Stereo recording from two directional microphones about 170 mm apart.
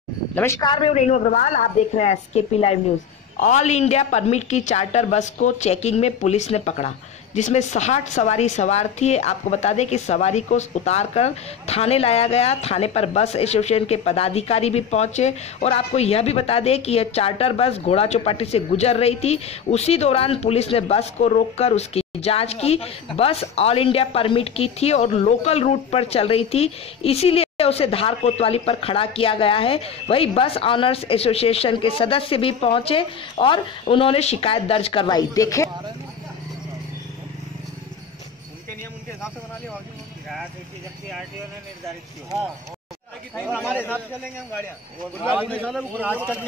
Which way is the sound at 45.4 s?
5° left (ahead or behind).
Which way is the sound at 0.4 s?
15° left (ahead or behind).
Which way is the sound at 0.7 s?
35° left (ahead or behind).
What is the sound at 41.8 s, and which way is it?
Speech, 15° right (ahead or behind).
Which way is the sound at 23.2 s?
35° left (ahead or behind).